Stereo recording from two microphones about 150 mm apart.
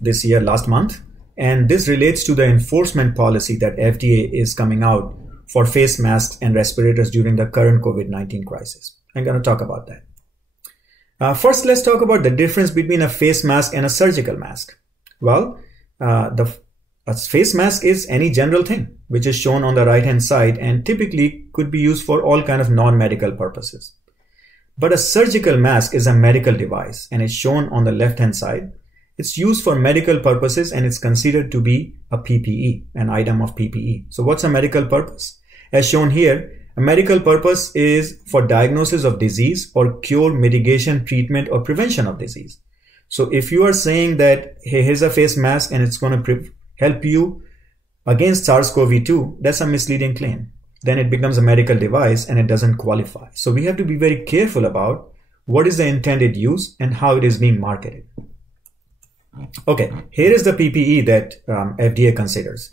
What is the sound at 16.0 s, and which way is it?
Speech, 15° right (ahead or behind).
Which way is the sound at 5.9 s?
20° right (ahead or behind).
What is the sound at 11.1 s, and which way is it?
Speech, 20° right (ahead or behind).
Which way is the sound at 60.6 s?
20° right (ahead or behind).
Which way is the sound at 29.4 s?
20° right (ahead or behind).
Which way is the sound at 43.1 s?
20° right (ahead or behind).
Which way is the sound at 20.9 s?
20° right (ahead or behind).